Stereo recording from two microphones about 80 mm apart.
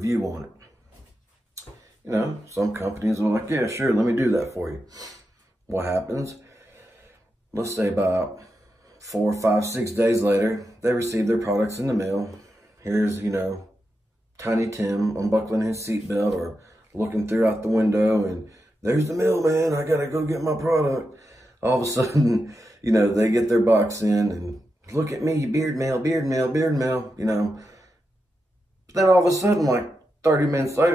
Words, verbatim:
view on it. You know, some companies are like, yeah, sure, let me do that for you. What happens? Let's say about four, five, six days later, they receive their products in the mail. Here's, you know, Tiny Tim unbuckling his seatbelt or looking through out the window, and there's the mailman. I gotta go get my product. All of a sudden, you know, they get their box in, and look at me, beard mail, beard mail, beard mail, you know. But then all of a sudden, like thirty minutes later,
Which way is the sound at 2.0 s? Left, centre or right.
Right.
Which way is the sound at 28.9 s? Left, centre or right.
Right.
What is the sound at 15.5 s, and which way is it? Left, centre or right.
Speech, right.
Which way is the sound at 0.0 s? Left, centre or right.
Right.